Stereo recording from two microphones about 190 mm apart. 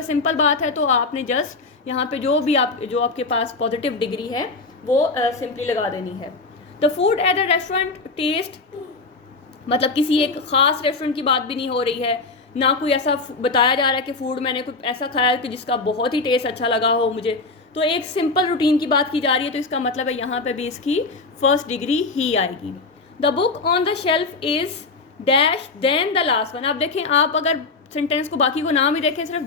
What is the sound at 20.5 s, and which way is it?
A woman's voice, 35° left (ahead or behind).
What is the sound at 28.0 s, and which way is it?
A woman's voice, 35° left (ahead or behind).